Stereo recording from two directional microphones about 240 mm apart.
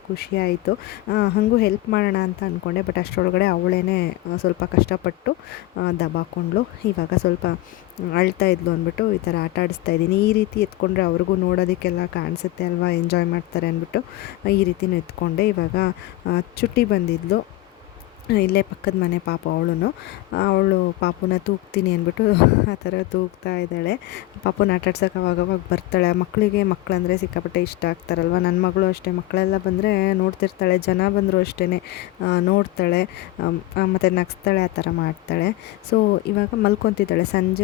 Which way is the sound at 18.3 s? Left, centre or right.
Left.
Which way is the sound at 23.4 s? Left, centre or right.
Left.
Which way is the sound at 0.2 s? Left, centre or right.
Left.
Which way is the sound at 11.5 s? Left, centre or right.
Left.